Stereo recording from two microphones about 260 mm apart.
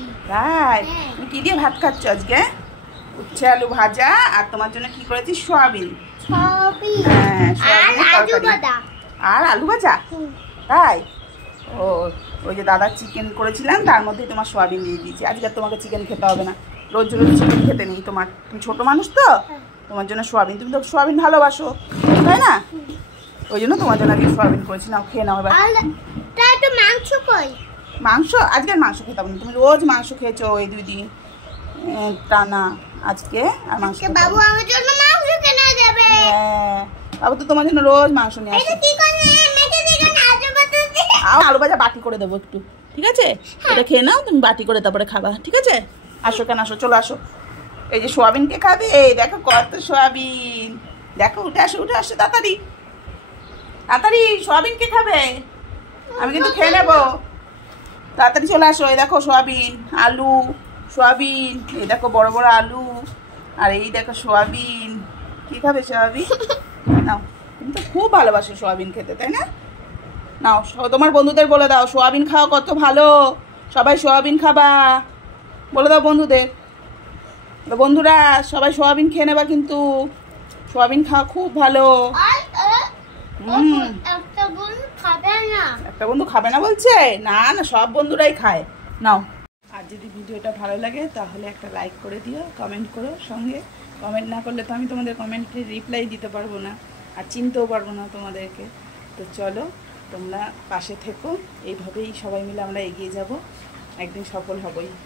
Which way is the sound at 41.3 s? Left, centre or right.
Centre.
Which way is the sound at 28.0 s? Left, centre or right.
Centre.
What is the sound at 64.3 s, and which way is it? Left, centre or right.
A man's voice, centre.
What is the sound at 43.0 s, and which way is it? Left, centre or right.
A woman's voice, right.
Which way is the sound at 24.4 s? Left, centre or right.
Centre.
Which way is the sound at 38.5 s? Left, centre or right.
Right.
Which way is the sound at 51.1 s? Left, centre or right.
Left.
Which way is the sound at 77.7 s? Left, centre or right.
Centre.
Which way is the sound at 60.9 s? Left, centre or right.
Centre.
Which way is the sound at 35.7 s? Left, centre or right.
Centre.